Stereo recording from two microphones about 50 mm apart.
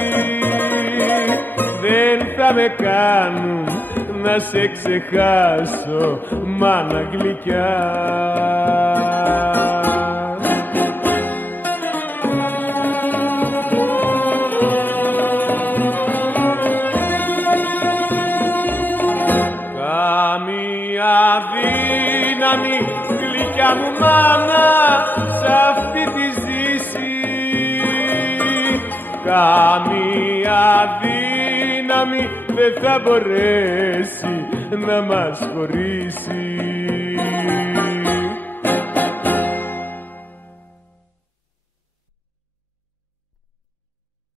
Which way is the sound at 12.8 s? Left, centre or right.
Left.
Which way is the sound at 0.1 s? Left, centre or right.
Left.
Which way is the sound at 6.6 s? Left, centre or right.
Left.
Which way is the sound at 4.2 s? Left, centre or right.
Left.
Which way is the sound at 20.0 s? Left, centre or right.
Left.